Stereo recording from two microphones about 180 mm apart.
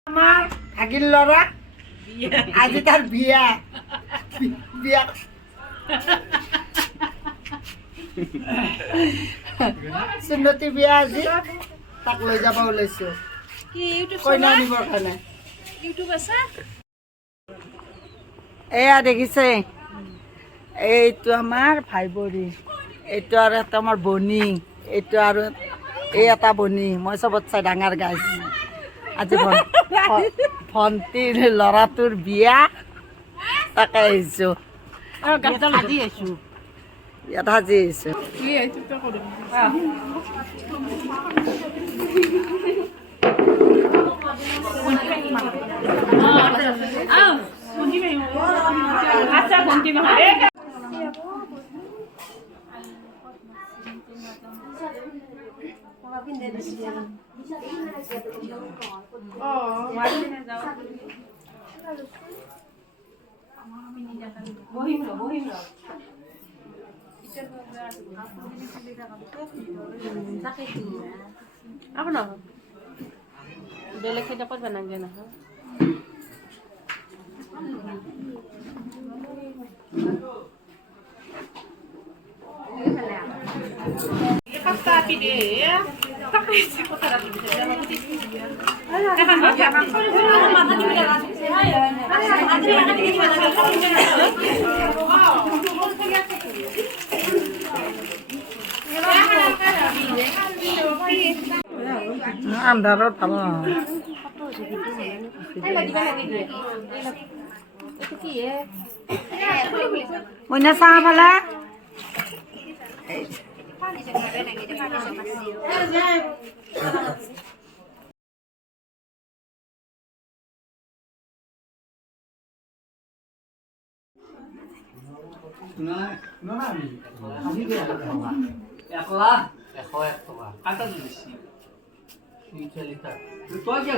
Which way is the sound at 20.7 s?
10° left (ahead or behind).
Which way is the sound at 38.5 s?
70° left (ahead or behind).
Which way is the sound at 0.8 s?
40° left (ahead or behind).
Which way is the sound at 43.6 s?
55° right (ahead or behind).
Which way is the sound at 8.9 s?
40° left (ahead or behind).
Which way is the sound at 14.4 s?
40° left (ahead or behind).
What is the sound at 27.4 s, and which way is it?
Speech, 5° right (ahead or behind).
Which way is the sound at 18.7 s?
Centre (ahead or behind).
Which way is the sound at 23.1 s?
Centre (ahead or behind).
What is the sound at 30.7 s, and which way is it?
A child's voice, centre (ahead or behind).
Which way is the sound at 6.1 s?
65° left (ahead or behind).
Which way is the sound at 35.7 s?
5° right (ahead or behind).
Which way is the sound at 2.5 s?
45° left (ahead or behind).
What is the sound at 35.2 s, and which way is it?
Speech, 20° left (ahead or behind).